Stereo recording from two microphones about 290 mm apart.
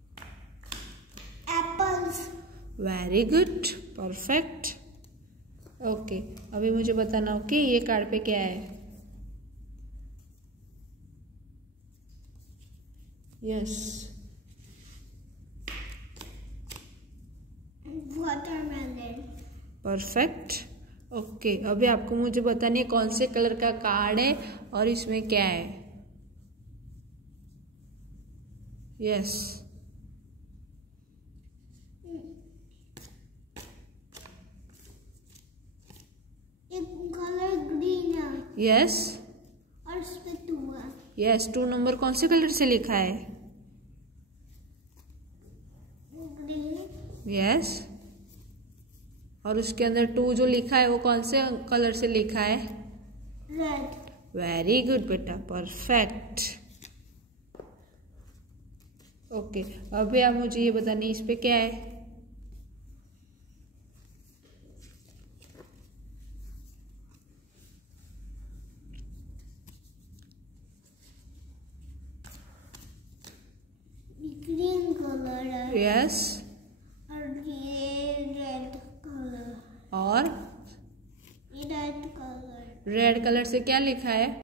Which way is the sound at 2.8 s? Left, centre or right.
Right.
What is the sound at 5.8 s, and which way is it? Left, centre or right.
A woman's voice, right.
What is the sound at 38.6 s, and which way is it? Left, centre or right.
A woman's voice, right.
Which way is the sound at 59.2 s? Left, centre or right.
Right.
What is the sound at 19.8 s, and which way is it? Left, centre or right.
A woman's voice, right.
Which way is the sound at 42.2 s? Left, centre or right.
Right.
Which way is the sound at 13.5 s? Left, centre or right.
Right.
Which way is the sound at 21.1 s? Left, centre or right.
Right.